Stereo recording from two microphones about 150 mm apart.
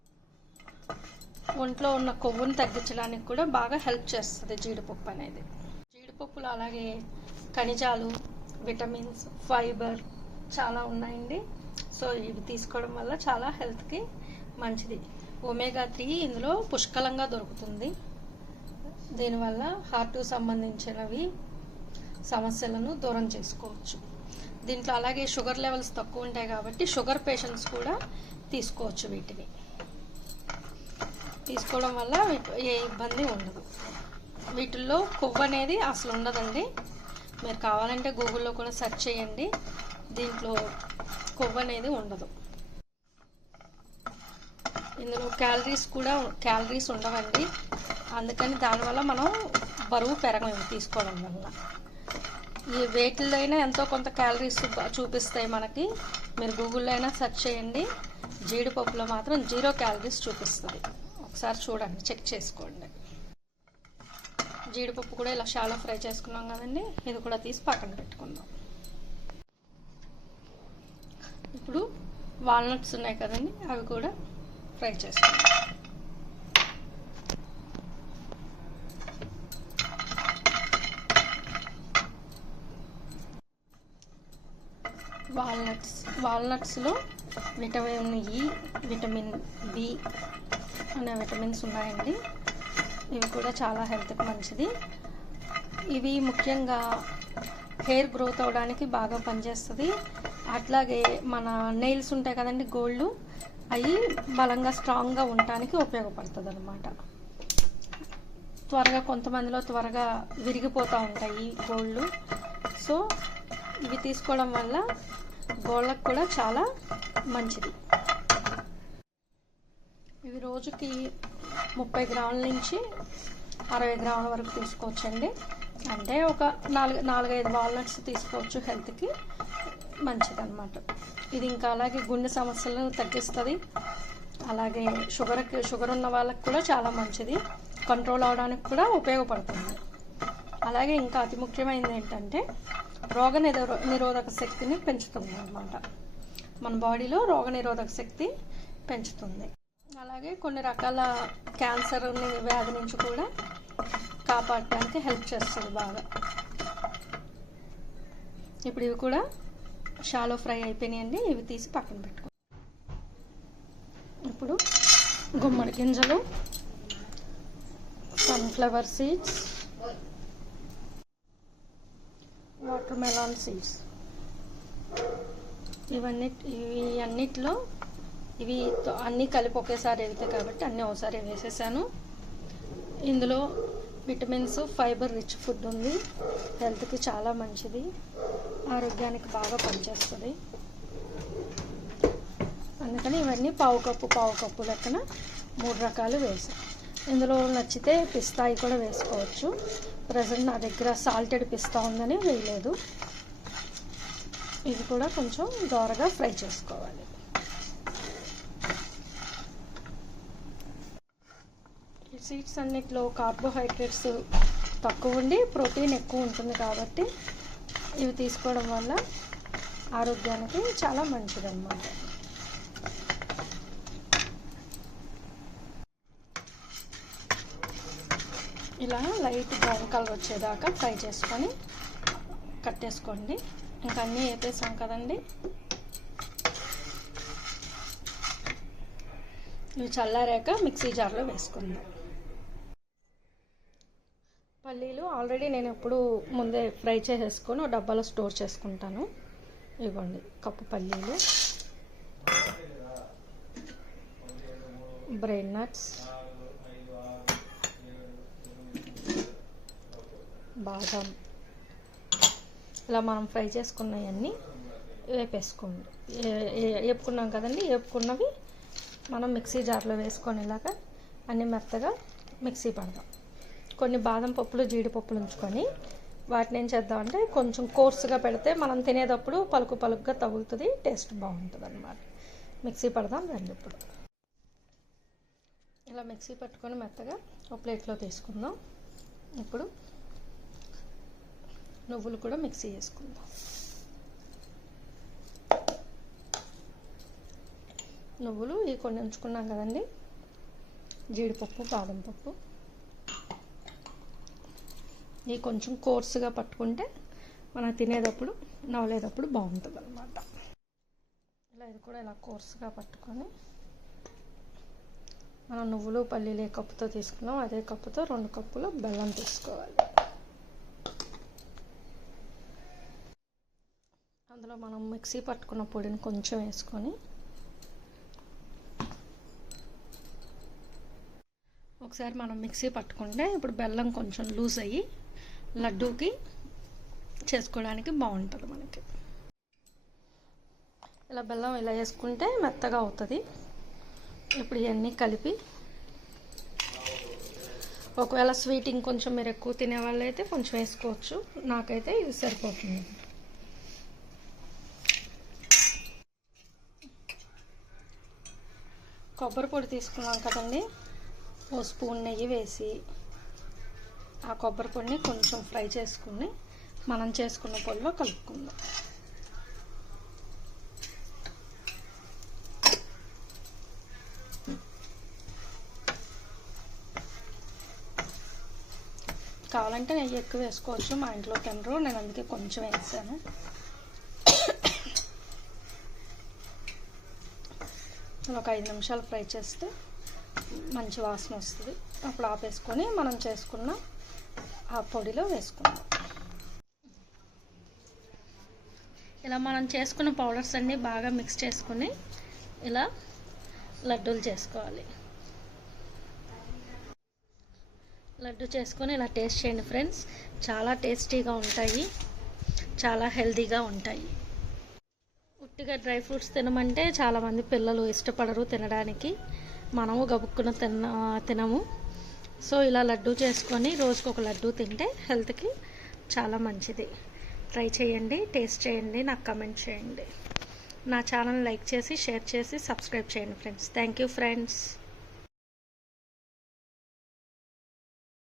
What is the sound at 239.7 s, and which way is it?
A woman's voice, centre (ahead or behind).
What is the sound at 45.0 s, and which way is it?
Speech, 10° left (ahead or behind).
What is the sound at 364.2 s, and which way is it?
A woman's voice, centre (ahead or behind).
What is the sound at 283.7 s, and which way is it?
Speech, 15° right (ahead or behind).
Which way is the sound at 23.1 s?
15° right (ahead or behind).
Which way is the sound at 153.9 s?
Centre (ahead or behind).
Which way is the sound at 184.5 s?
5° left (ahead or behind).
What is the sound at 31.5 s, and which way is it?
A woman's voice, 5° right (ahead or behind).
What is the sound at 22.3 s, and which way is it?
A woman's voice, 20° right (ahead or behind).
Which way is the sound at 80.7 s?
Centre (ahead or behind).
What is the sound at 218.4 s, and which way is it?
Speech, 10° right (ahead or behind).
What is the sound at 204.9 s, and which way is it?
A woman's voice, centre (ahead or behind).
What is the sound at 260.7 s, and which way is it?
Speech, 20° right (ahead or behind).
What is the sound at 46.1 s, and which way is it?
Speech, 5° left (ahead or behind).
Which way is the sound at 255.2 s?
10° right (ahead or behind).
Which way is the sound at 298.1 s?
5° left (ahead or behind).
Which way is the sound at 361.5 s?
Centre (ahead or behind).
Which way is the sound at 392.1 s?
Centre (ahead or behind).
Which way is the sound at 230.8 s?
Centre (ahead or behind).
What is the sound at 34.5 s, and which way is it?
A woman's voice, centre (ahead or behind).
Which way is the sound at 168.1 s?
5° right (ahead or behind).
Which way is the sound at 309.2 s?
35° left (ahead or behind).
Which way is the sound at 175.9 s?
10° right (ahead or behind).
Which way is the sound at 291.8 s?
Centre (ahead or behind).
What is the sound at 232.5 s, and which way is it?
A woman's voice, 5° left (ahead or behind).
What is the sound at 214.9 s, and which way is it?
Speech, 10° right (ahead or behind).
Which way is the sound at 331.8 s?
5° right (ahead or behind).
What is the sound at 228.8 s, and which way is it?
Speech, centre (ahead or behind).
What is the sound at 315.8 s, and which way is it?
Speech, 5° right (ahead or behind).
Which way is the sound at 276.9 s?
5° right (ahead or behind).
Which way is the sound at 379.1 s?
5° right (ahead or behind).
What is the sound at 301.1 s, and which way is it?
Speech, 10° right (ahead or behind).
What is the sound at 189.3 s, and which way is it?
Speech, 10° left (ahead or behind).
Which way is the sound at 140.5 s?
Centre (ahead or behind).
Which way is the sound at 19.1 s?
20° right (ahead or behind).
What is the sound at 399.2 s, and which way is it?
A woman's voice, 5° right (ahead or behind).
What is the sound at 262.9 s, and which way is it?
Speech, 5° left (ahead or behind).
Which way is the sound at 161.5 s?
Centre (ahead or behind).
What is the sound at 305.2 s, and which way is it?
Speech, 10° left (ahead or behind).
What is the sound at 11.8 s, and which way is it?
A woman's voice, 10° right (ahead or behind).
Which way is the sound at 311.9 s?
10° right (ahead or behind).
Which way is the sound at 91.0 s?
5° left (ahead or behind).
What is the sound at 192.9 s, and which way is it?
A woman's voice, 5° right (ahead or behind).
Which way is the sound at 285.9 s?
Centre (ahead or behind).